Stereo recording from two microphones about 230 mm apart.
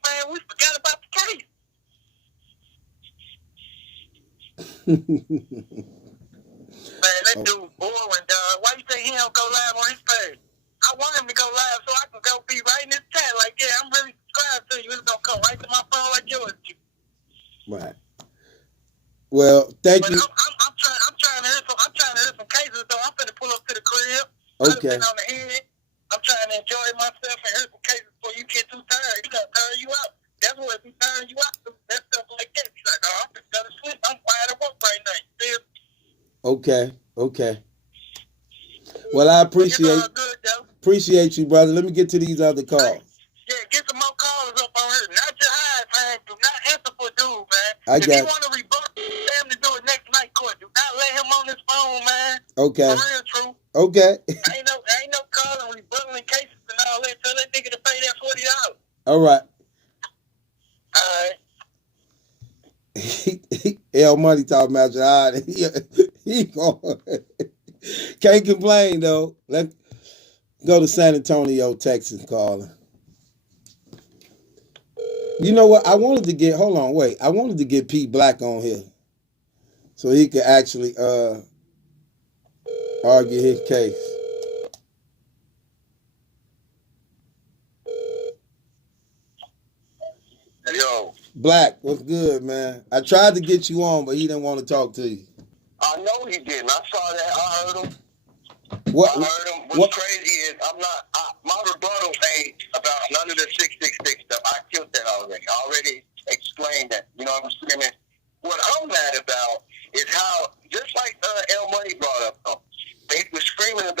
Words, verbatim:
Man, we forgot about the case. Man, that dude boring, dog. Why you think he don't go live on his page? I want him to go live so I can go be right in his chat. Like, yeah, I'm really subscribed to you. It's gonna come right to my phone like yours. Right. Well, thank but you. I'm, I'm, I'm trying. I'm trying to hear some. I'm trying to hear some cases though. I'm finna pull up to the crib. Okay. On the head. I'm trying to enjoy myself and hear some cases before you get too tired. You gotta turn you out. That's what it be turning you out. That stuff like that. You're like, oh, I'm just gonna sleep. I'm wide awake right now. You feel? Okay. Okay. Well, I appreciate good, appreciate you, brother. Let me get to these other calls. Hey, yeah, get some more callers up on here. Not your eyes, man. Do not answer for dude, man. I if got you want to rebut, tell him to do it next night court. Do not let him on his phone, man. Okay. For real, true. Okay. ain't no, ain't no calling, rebutting cases and all that. Tell that nigga to pay that forty dollars. All right. All right. L Money talking about your eye. He, he going. Can't complain though. Let's go to San Antonio, Texas, calling. You know what? I wanted to get. Hold on, wait. I wanted to get Pete Black on here so he could actually uh, argue his case. Yo, Black, what's good, man? I tried to get you on, but he didn't want to talk to you. I know he didn't. I saw that. I heard him. What? I heard him. What's what? Crazy is I'm not. I, my rebuttal ain't about none of the six six six stuff. I killed that already. I already explained that. You know what I'm saying? What I'm mad about is how, just like uh, L Money brought up, though, they were screaming about.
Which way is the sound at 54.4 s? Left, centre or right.
Right.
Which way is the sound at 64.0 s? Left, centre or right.
Right.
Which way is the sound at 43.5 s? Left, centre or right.
Right.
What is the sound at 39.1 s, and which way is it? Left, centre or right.
Speech, right.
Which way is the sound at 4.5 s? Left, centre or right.
Right.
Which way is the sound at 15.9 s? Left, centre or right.
Right.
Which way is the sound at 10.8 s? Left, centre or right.
Right.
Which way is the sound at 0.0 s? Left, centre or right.
Right.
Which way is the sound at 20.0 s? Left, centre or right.
Right.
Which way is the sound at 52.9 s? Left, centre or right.
Right.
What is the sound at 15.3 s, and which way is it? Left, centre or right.
Music, right.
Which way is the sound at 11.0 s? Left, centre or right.
Right.